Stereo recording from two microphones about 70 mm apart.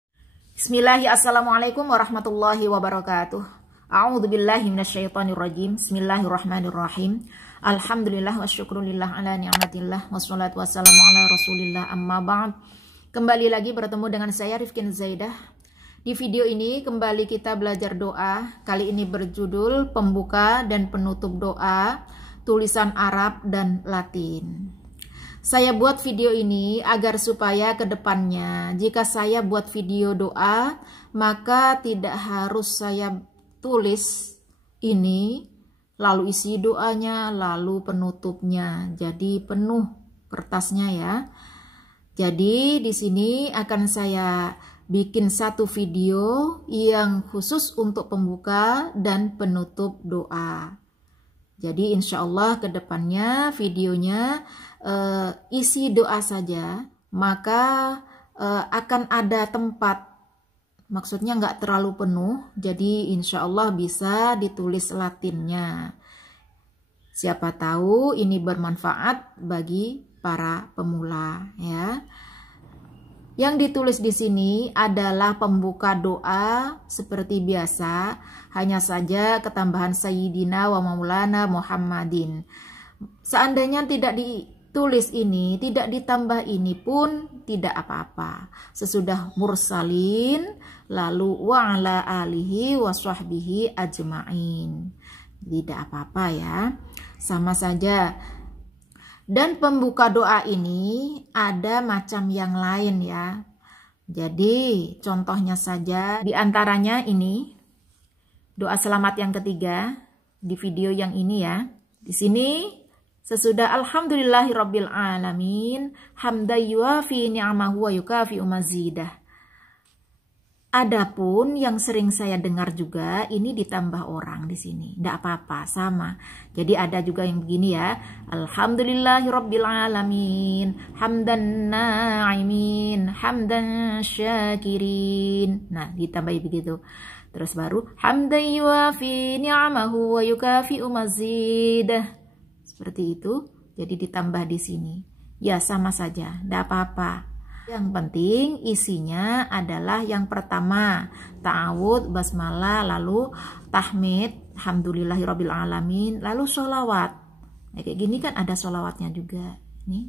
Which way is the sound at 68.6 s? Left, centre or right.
Left.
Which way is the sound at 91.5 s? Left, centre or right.
Left.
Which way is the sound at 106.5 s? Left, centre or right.
Left.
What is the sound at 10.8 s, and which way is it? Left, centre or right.
Speech, centre.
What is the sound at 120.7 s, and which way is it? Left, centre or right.
A woman's voice, left.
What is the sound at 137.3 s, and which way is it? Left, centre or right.
A woman's voice, left.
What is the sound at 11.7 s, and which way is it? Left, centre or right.
A woman's voice, left.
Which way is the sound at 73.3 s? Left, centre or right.
Left.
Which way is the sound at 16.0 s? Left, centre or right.
Left.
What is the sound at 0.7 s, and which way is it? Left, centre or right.
A woman's voice, left.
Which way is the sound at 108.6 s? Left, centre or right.
Left.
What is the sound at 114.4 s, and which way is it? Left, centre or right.
A woman's voice, left.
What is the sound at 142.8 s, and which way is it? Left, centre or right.
A woman's voice, left.